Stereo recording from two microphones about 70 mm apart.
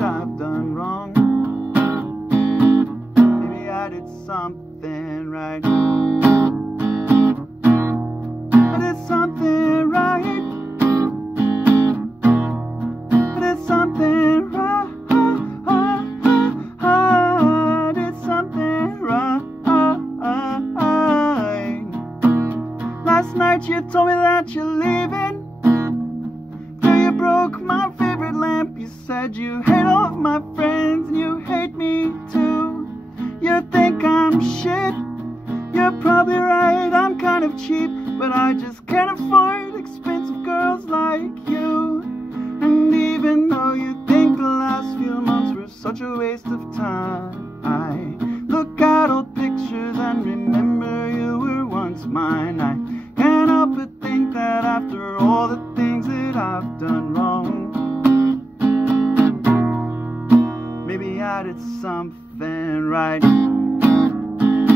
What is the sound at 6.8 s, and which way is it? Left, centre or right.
Music, right.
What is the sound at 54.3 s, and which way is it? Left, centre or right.
Music, centre.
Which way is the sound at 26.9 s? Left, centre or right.
Centre.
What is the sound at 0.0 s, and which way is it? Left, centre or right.
Music, centre.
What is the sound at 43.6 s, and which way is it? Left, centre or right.
Music, centre.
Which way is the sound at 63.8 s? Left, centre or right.
Right.